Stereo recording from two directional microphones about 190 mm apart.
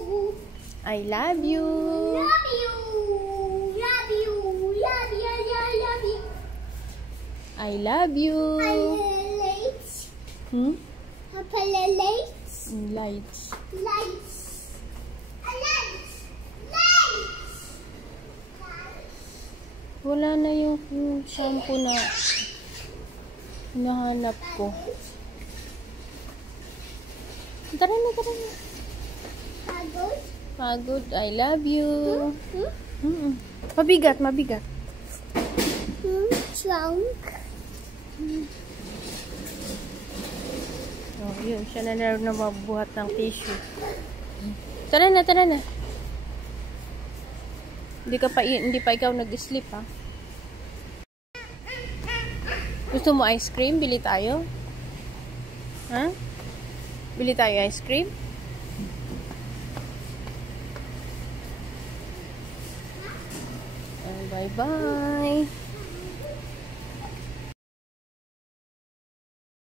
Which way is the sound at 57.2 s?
15° left (ahead or behind).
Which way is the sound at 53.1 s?
20° left (ahead or behind).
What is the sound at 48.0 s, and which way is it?
A woman's voice, 15° left (ahead or behind).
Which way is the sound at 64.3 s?
20° left (ahead or behind).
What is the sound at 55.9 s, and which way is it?
Speech, centre (ahead or behind).